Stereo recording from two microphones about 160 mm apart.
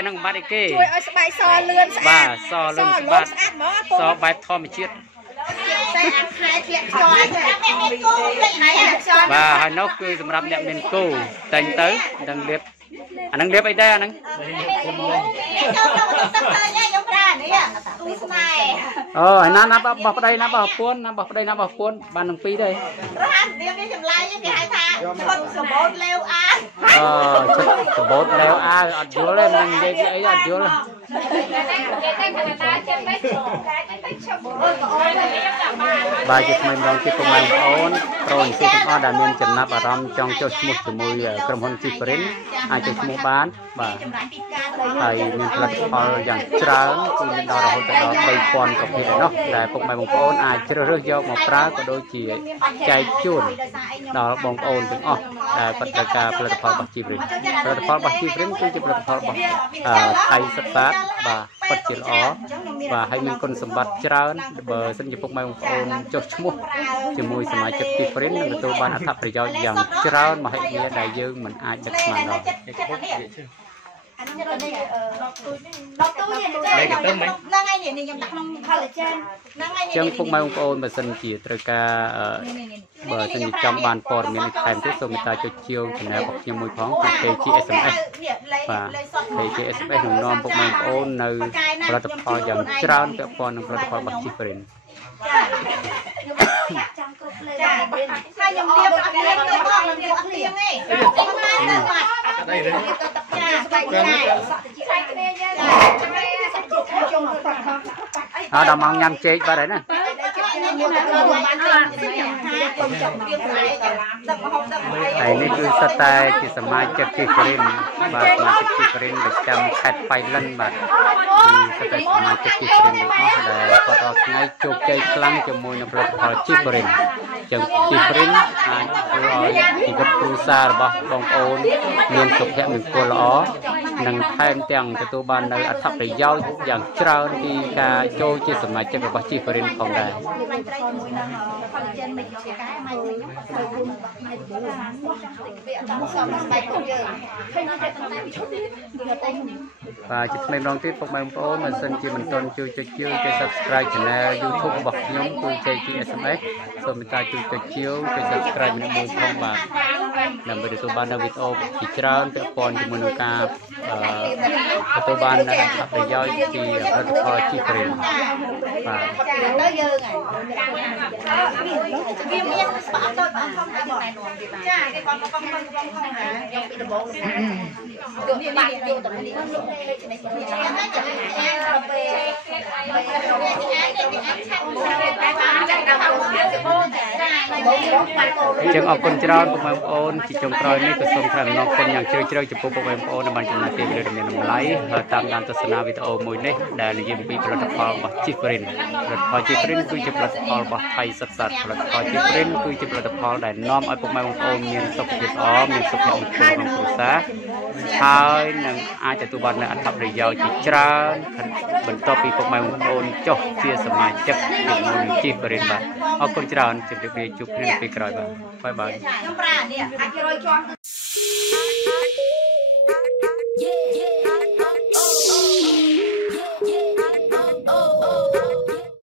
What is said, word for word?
năng bắt đi kê bài so lươn bà so lươn bắt so bài thò mình chết bà hai nấu cười sầm rập đẹp miền cô thành tới đằng liệp anh đang liệp ấy đây anh ờ anh nắp bọc bọc đây nắp bọc cuốn nắp bọc đây nắp bọc cuốn bàn đồng pi đây ờ chất bột leo a ở dưới lên mình đây cái ấy ở dưới lên bài chụp mình đang chụp cùng anh ôn rồi khi chúng ta đã nên chấm nắp ở trong trong cho một từ mùi cầm hôn chip print ai cho một bán và thầy mình là họ dạng trắng thì mình đào hỗ trợ đó bay quan cập nhật nó là cùng bài bóng ôn ai chưa rất do một trái có đôi chỉ chạy chuồn đó bóng ôn từng ó là vật là cả platform bạc chip print platform bạc chip printคือจะplatform bạcไทยสตาร์ทvà phát triển ó và hay mình còn sắm bát trơn bờ sân chụp máy ôn cho mua chỉ mùi sắm máy chụp chip print là tôi bán tháp để cho dạng trơn mà hay nghe đại dương mình ai đặt màn đó đây cái tôm này chân phục máy ôn mà sân chỉ từ cả bờ sân trong bàn phòn mình làm tiếp tục người ta cho chiêu thì là bọc nhiều mùi phóng thì chị ét em ét và thì chị ét em ét hùng non phục máy ôn nơi platform dạng trơn cái phòn ng platform bạc chip print hai nhầm tiêm ăn tiêm tôi bỏ làm tiêm tiêm ấy đây đấy à đầm ăn nhâm chế ba đấy nè nàyนี่คือสไตล์ที่สามารถจัดที่กรีนบาสมาจัดที่กรีนประจำแคทไฟลันบาสสไตล์สามารถจัดที่กรีนได้แต่พอเราในโจกใจคลั่งจะมวยในประเทศจีกรีนจังจีกรีนอ่าเราที่กับครูซาร์บาบองโอนเงินสุขแห่งหนึ่งคนล้อหนังแทนแต่งกระตูบานในอัฐประโยชน์อย่างเจ้าที่การโจจีสมัยจะเป็นบัตรจีกรีนของได้và chụp mình đón tiếp một bài phổ mình xin chị mình tuần chưa chưa chưa cho subscribe channel YouTube bậc nhóm tôi chơi chị ét em ét rồi mình ta chưa chưa chiếu cho subscribe mình mua không bạc làm về tôi ban đầu video chỉ trơn để còn cho mình ca tôi ban đã tập để giao thì rất là chi tiền và chừng ở con trâu của em ôn chỉ trồng trâu này từ sông Trần nó con nhàng chơi chơi chụp bộ của em ôn là bạn chừng nào tiền được mình lấy tam đàn từ sana video mùi này để là dùng bị platform bạc chip print platform chip printคือจะplatform bạc Thaiสัตสัต platform chip printคือจะplatform để nom ở của em ôn miền sông Việt ó miền sông Hồng Kông Hồng Phú Xá hai năng aiจะตัวบ้านในอัฐประโยชน์chỉ trơnบรรทบปีcủa em ôn cho chiaสมาชิกdùngมวยchip printบาเอาคนtrâuจะเรียกจุดนี้ไปกลายบายบาย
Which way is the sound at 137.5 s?
30° left (ahead or behind).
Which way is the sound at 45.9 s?
25° left (ahead or behind).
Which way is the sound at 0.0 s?
Centre (ahead or behind).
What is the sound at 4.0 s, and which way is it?
Speech, centre (ahead or behind).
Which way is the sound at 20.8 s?
35° left (ahead or behind).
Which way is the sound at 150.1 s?
20° left (ahead or behind).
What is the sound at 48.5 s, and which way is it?
Speech, 20° left (ahead or behind).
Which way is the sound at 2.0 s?
Centre (ahead or behind).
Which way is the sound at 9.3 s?
Centre (ahead or behind).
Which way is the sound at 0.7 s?
50° right (ahead or behind).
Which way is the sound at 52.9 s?
30° left (ahead or behind).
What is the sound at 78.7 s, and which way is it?
Speech, 45° right (ahead or behind).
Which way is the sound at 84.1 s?
30° left (ahead or behind).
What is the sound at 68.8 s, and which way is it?
Speech, 25° left (ahead or behind).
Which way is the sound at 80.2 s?
30° left (ahead or behind).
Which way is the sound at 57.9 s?
25° left (ahead or behind).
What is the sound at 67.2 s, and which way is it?
Speech, 20° left (ahead or behind).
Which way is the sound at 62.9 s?
30° left (ahead or behind).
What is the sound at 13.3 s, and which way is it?
A man's voice, 15° left (ahead or behind).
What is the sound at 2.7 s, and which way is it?
Speech, 45° right (ahead or behind).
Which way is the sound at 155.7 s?
25° left (ahead or behind).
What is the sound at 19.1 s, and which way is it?
A man's voice, 20° left (ahead or behind).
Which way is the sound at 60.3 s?
30° left (ahead or behind).